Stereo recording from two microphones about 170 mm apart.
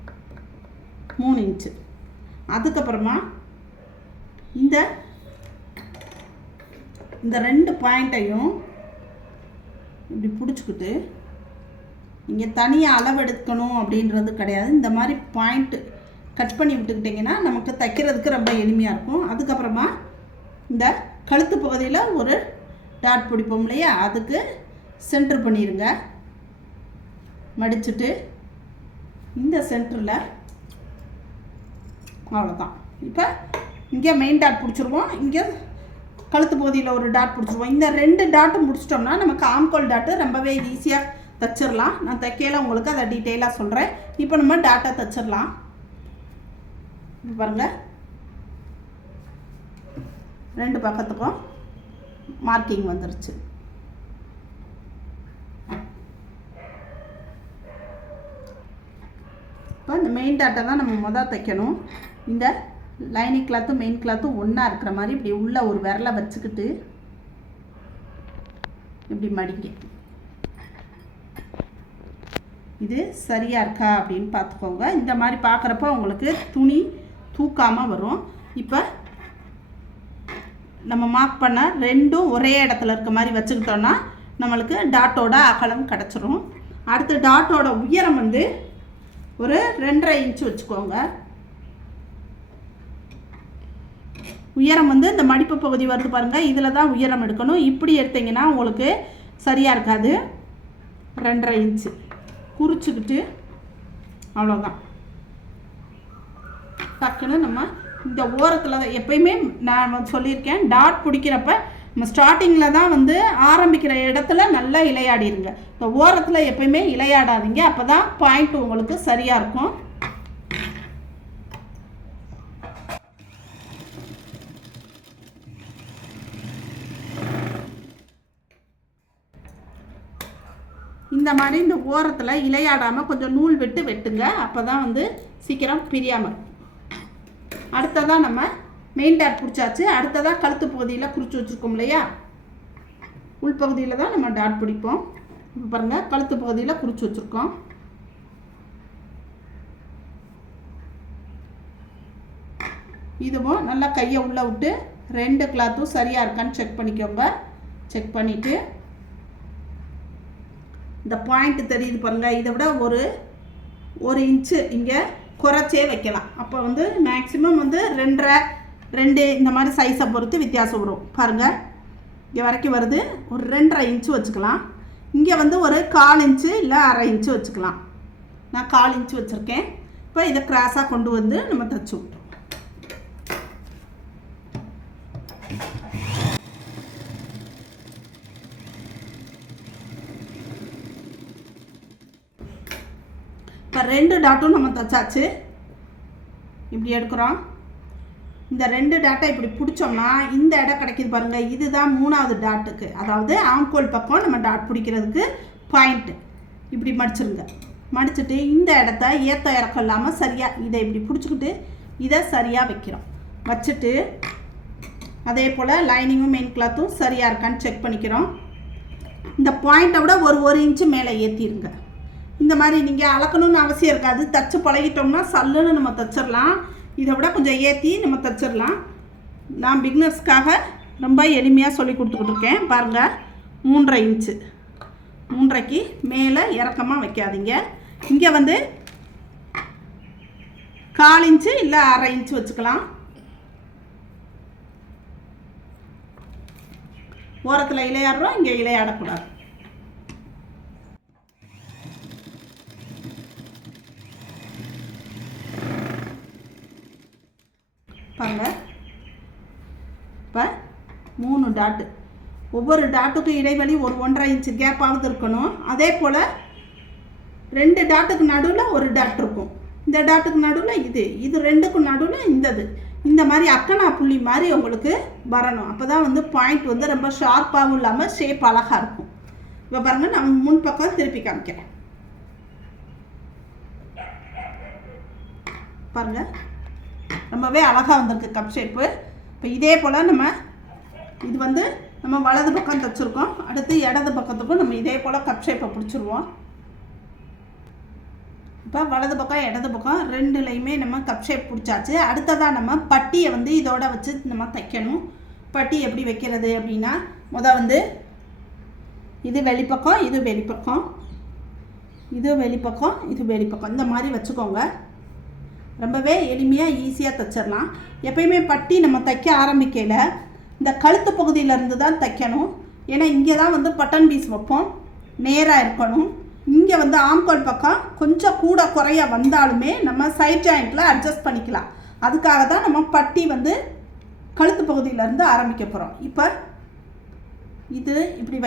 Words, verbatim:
மூணு இன்ச்சு. அதுக்கப்புறமா இந்த இந்த ரெண்டு பாயிண்ட்டையும் இப்படி பிடிச்சிக்கிட்டு, இங்கே தனியாக அளவெடுக்கணும் அப்படின்றது கிடையாது. இந்த மாதிரி பாயிண்ட்டு கட் பண்ணி விட்டுக்கிட்டிங்கன்னா நமக்கு தைக்கிறதுக்கு ரொம்ப எளிமையாக இருக்கும். அதுக்கப்புறமா இந்த கழுத்து பகுதியில் ஒரு டாட் பிடிப்போம் இல்லையா, அதுக்கு சென்டர் பண்ணிடுங்க. மடிச்சுட்டு இந்த சென்டரில் அவ்வளோதான். இப்போ இங்கே மெயின் டாட் பிடிச்சிருவோம், இங்கே கழுத்து பகுதியில் ஒரு டாட் பிடிச்சிருவோம். இந்த ரெண்டு டாட்டும் முடிச்சிட்டோம்னா நமக்கு ஆம்கோல் டாட்டு ரொம்பவே ஈஸியாக தைச்சிடலாம். நான் தைக்கையில் உங்களுக்கு அதை டீட்டெயிலாக சொல்கிறேன். இப்போ நம்ம டாட்டை தைச்சிடலாம். பாருங்கள், ரெண்டு பக்கத்துக்கும் மார்க்கிங் வந்துருச்சு. இப்போ இந்த மெயின் டாட்டை தான் நம்ம முதல் தைக்கணும். இந்த லைனிங் கிளாத்தும் மெயின் கிளாத்தும் ஒன்றா இருக்கிற மாதிரி இப்படி உள்ள ஒரு விரலை வச்சுக்கிட்டு இப்படி மடிங்க. இது சரியாக இருக்கா அப்படின்னு பார்த்துக்கோங்க. இந்த மாதிரி பார்க்குறப்ப உங்களுக்கு துணி தூக்காமல் வரும். இப்போ நம்ம மார்க் பண்ண ரெண்டும் ஒரே இடத்துல இருக்க மாதிரி வச்சுக்கிட்டோன்னா நம்மளுக்கு டாட்டோட அகலம் கிடச்சிரும். அடுத்து டாட்டோட உயரம் வந்து ஒரு ரெண்டரை இன்ச்சு வச்சுக்கோங்க. உயரம் வந்து இந்த மடிப்பு பகுதி வருது பாருங்கள், இதில் தான் உயரம் எடுக்கணும். இப்படி எடுத்திங்கன்னா உங்களுக்கு சரியாக இருக்காது. ரெண்டரை இன்ச்சு குறிச்சிக்கிட்டு அவ்வளோதான். டக்குன்னு நம்ம இந்த ஓரத்தில் எப்பயுமே நான் சொல்லியிருக்கேன், டாட் பிடிக்கிறப்ப நம்ம ஸ்டார்டிங்கில் தான் வந்து ஆரம்பிக்கிற இடத்துல நல்லா இலையாடிடுங்க. இந்த ஓரத்தில் எப்பயுமே இலையாடாதீங்க, அப்போ தான் பாயிண்ட் உங்களுக்கு சரியாக இருக்கும். இந்த மாதிரி இந்த ஓரத்தில் இலையாடாமல் கொஞ்சம் நூல் விட்டு வெட்டுங்க, அப்போ தான் வந்து சீக்கிரம் பிரியாமல். அடுத்ததாக நம்ம மெயின் டாட் பிடிச்சாச்சு. அடுத்ததாக கழுத்து பகுதியில் குறித்து வச்சுருக்கோம் இல்லையா, உள்பகுதியில் தான் நம்ம டாட் பிடிப்போம். இப்போ பாருங்கள், கழுத்து பகுதியில் குறித்து வச்சுருக்கோம். இதுவும் நல்லா கையை உள்ளே விட்டு ரெண்டு கிளாத்தும் சரியாக இருக்கான்னு செக் பண்ணிக்கோங்க. செக் பண்ணிவிட்டு இந்த பாயிண்ட் தெரியுது பாருங்கள், இதை விட ஒரு ஒரு இன்ச்சு இங்கே குறைச்சே வைக்கலாம். அப்போ வந்து மேக்ஸிமம் வந்து ரெண்டரை ரெண்டு இந்த மாதிரி சைஸை பொறுத்து வித்தியாசம் வரும். பாருங்கள், இங்கே வரைக்கும் வருது. ஒரு ரெண்டரை இன்ச்சு வச்சுக்கலாம். இங்கே வந்து ஒரு கால் இன்ச்சு இல்லை அரை இன்ச்சு வச்சுக்கலாம். நான் கால் இன்ச்சு வச்சுருக்கேன். இப்போ இதை கிராஸாக கொண்டு வந்து நம்ம தைச்சி விட்டோம். இப்போ ரெண்டு டாட்டும் நம்ம தைச்சாச்சு. இப்படி எடுக்கிறோம். இந்த ரெண்டு டாட்டை இப்படி பிடிச்சோம்னா இந்த இடம் கிடைக்கிது பாருங்கள், இதுதான் மூணாவது டாட்டுக்கு, அதாவது ஆம்கோல் பக்கம் நம்ம டாட் பிடிக்கிறதுக்கு பாயிண்ட்டு. இப்படி மடிச்சிருங்க. மடிச்சுட்டு இந்த இடத்த ஏற்ற இறக்கம் இல்லாமல் சரியாக இதை இப்படி பிடிச்சிக்கிட்டு இதை சரியாக வைக்கிறோம். வச்சுட்டு அதே போல் லைனிங்கும் மெயின் கிளாத்தும் சரியாக இருக்கான்னு செக் பண்ணிக்கிறோம். இந்த பாயிண்ட்டை விட ஒரு ஒரு இன்ச்சு மேலே ஏற்றிடுங்க. இந்த மாதிரி நீங்கள் அளக்கணும்னு அவசியம் இருக்காது. தச்சு பழகிட்டோம்னா சல்லுன்னு நம்ம தைச்சிடலாம். இதை விட கொஞ்சம் ஏற்றி நம்ம தைச்சிடலாம். நான் பிகினர்ஸ்க்காக ரொம்ப எளிமையாக சொல்லி கொடுத்துக்கிட்டு இருக்கேன். பாருங்கள், மூன்றரை இன்ச்சு மூன்றைக்கு மேலே இறக்கமாக வைக்காதீங்க. இங்கே வந்து கால் இன்ச்சு இல்லை அரை இன்ச்சு வச்சுக்கலாம். ஓரத்தில் இலையாடுறோம், இங்கே இலையாடக்கூடாது. பாருங்கள், இப்போ மூணு டாட்டு, ஒவ்வொரு டாட்டுக்கும் இடைவெளி ஒரு ஒன்றரை இன்ச்சு கேப்பாவது இருக்கணும். அதே போல் ரெண்டு டாட்டுக்கு நடுவில் ஒரு டாட் இருக்கும். இந்த டாட்டுக்கு நடுவில் இது இது ரெண்டுக்கும் நடுவில் இந்தது இந்த மாதிரி அக்கனா புள்ளி மாதிரி உங்களுக்கு வரணும். அப்போ தான் வந்து பாயிண்ட் வந்து ரொம்ப ஷார்ப்பாகவும் இல்லாமல் ஷேப் அழகாக இருக்கும். இப்போ பாருங்கள், நான் முன் பக்கம் திருப்பி காமிக்கிறேன். பாருங்கள், ரொம்பவே அழகாக வந்திருக்கு கப் ஷேப்பு. இப்போ இதே போல் நம்ம இது வந்து நம்ம வலது பக்கம் தைச்சிருக்கோம். அடுத்து இடது பக்கத்துக்கும் நம்ம இதே போல் கப் ஷேப்பை பிடிச்சிருவோம். இப்போ வலது பக்கம் இடது பக்கம் ரெண்டுலேயுமே நம்ம கப் ஷேப் பிடிச்சாச்சு. அடுத்ததாக நம்ம பட்டியை வந்து இதோட வச்சு நம்ம தைக்கணும். பட்டி எப்படி வைக்கிறது அப்படின்னா, முதல் வந்து இது வெளிப்பக்கம், இது வெளிப்பக்கம், இது வெளிப்பக்கம், இது வெளிப்பக்கம், இந்த மாதிரி வச்சுக்கோங்க. ரொம்பவே எளிமையாக ஈஸியாக தைச்சிடலாம். எப்பயுமே பட்டி நம்ம தைக்க ஆரம்பிக்கையில் இந்த கழுத்து பகுதியிலேருந்து தான் தைக்கணும். ஏன்னா இங்கே தான் வந்து பட்டன் பீஸ் வைப்போம், நேராக இருக்கணும். இங்கே வந்து ஆம்கோல் பக்கம் கொஞ்சம் கூட குறைய வந்தாலுமே நம்ம சைட் ஜாயிண்ட்டில் அட்ஜஸ்ட் பண்ணிக்கலாம். அதுக்காக தான் நம்ம பட்டி வந்து கழுத்து பகுதியிலேருந்து ஆரம்பிக்க போகிறோம். இப்போ இது இப்படி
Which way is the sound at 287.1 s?
40° left (ahead or behind).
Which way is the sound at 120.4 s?
35° left (ahead or behind).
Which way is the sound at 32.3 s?
35° left (ahead or behind).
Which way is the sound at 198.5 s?
40° left (ahead or behind).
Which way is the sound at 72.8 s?
45° left (ahead or behind).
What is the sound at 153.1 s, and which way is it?
A woman's voice, 40° left (ahead or behind).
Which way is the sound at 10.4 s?
45° left (ahead or behind).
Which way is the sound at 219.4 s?
35° left (ahead or behind).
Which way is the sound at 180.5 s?
35° left (ahead or behind).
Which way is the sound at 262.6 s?
35° left (ahead or behind).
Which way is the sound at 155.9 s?
40° left (ahead or behind).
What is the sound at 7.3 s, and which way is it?
A woman's voice, 45° left (ahead or behind).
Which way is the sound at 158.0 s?
40° left (ahead or behind).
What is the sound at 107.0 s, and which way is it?
Speech, 35° left (ahead or behind).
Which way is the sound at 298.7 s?
35° left (ahead or behind).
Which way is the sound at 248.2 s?
40° left (ahead or behind).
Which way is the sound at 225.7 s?
35° left (ahead or behind).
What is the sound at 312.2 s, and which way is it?
A woman's voice, 40° left (ahead or behind).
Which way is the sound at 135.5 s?
30° left (ahead or behind).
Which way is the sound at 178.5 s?
40° left (ahead or behind).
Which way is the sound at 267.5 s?
40° left (ahead or behind).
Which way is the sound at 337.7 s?
25° left (ahead or behind).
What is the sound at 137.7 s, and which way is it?
A woman's voice, 40° left (ahead or behind).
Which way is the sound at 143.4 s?
45° left (ahead or behind).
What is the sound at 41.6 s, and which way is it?
A woman's voice, 40° left (ahead or behind).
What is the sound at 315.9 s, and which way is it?
A woman's voice, 30° left (ahead or behind).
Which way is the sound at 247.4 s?
30° left (ahead or behind).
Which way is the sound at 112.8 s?
50° left (ahead or behind).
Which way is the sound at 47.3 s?
35° left (ahead or behind).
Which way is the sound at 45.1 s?
45° left (ahead or behind).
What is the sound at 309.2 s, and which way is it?
A woman's voice, 35° left (ahead or behind).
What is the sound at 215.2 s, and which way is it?
A woman's voice, 40° left (ahead or behind).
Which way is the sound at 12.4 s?
35° left (ahead or behind).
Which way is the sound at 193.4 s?
35° left (ahead or behind).